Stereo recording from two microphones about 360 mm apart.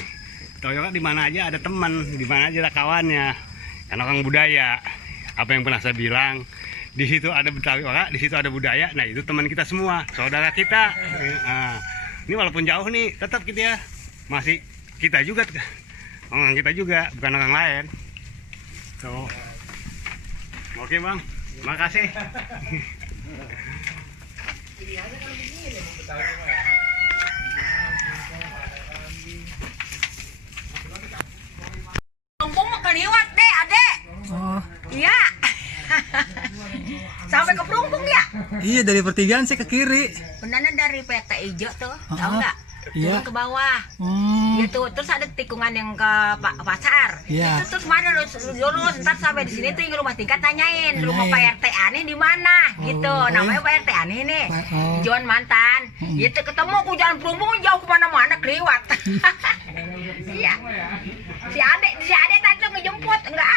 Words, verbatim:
Toyota di mana aja ada teman, di mana aja ada kawannya. Karena orang budaya. Apa yang pernah saya bilang, di situ ada Betawi orang, di situ ada budaya. Nah itu teman kita semua, saudara kita. Nah, ini walaupun jauh nih, tetap kita ya masih kita juga, orang kita juga, bukan orang lain. So, oke bang, makasih. Tumpung mau keliwat deh, adek. Oh. Iya. Sampai ke Pelumpung ya? Iya, dari pertigaan sih ke kiri. Benernya dari P T Ijo tuh, uh-huh. Tahu nggak? Iya. Turun ke bawah. Hmm. Gitu. Terus ada tikungan yang ke pasar. Iya. Itu terus mana lurus, lurus. Ntar sampai di sini tuh yang rumah tingkat tanyain, Enak. rumah Pak R T Ani di mana? Oh, gitu. Namanya Pak R T Ani nih. Oh. Juan Mantan. Hmm. Gitu ketemu aku jalan Pelumpung jauh kemana-mana keliwat. Iya. Si adek, si adek tadi ngejemput enggak?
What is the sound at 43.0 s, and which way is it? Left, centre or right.
Speech, centre.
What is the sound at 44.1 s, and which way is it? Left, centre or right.
Speech, centre.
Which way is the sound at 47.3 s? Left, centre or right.
Centre.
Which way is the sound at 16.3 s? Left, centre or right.
Centre.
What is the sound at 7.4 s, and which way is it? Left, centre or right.
Speech, centre.